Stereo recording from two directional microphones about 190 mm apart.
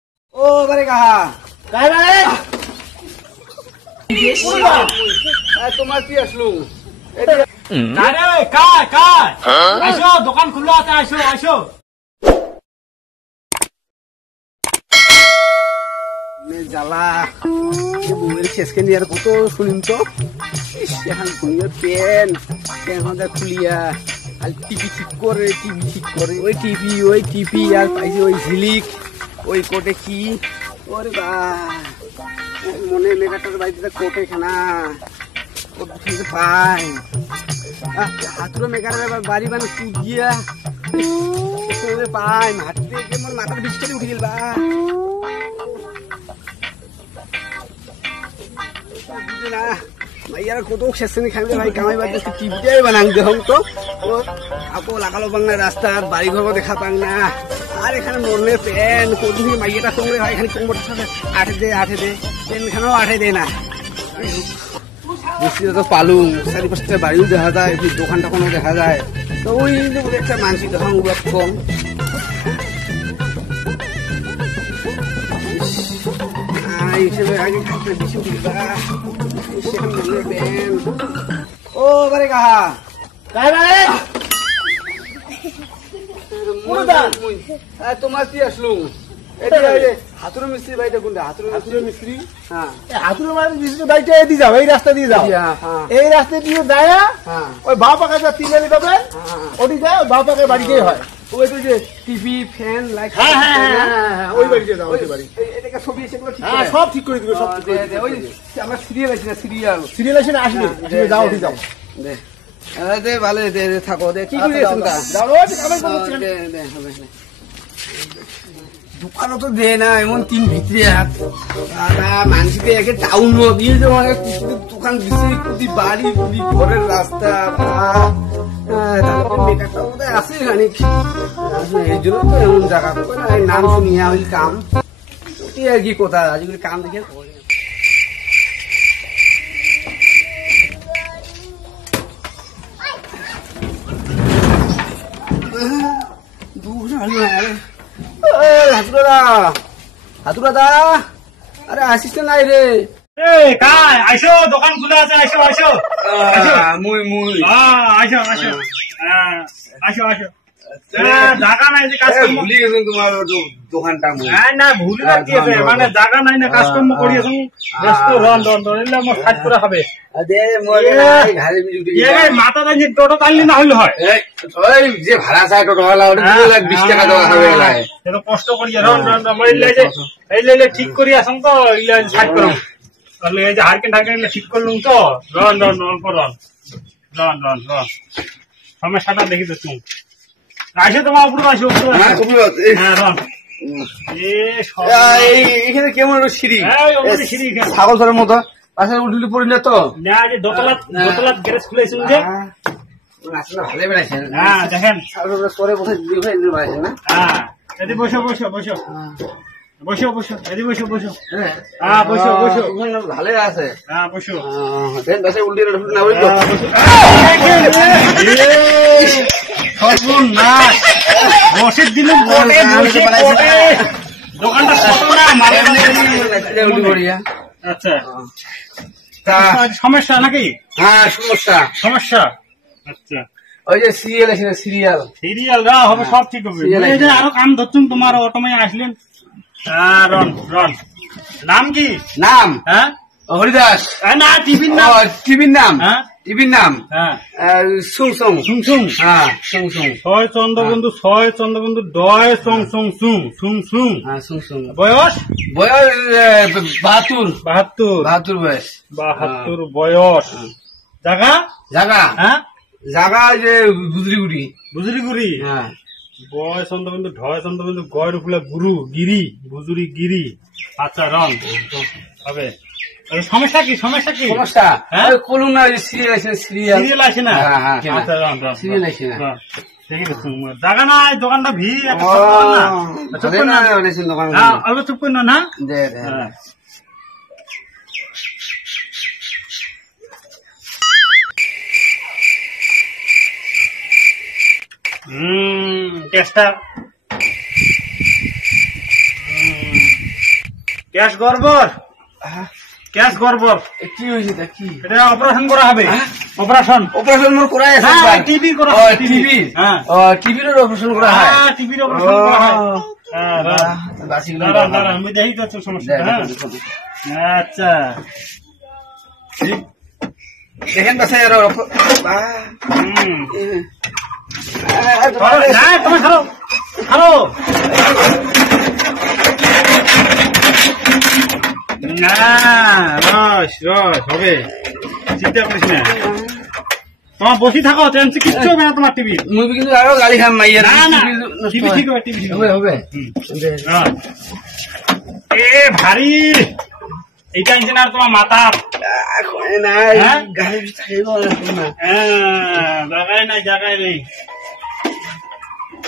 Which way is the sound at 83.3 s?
15° right (ahead or behind).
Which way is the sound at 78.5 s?
Centre (ahead or behind).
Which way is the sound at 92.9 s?
10° right (ahead or behind).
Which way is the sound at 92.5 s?
5° left (ahead or behind).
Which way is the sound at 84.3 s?
Centre (ahead or behind).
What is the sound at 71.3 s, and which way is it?
Music, centre (ahead or behind).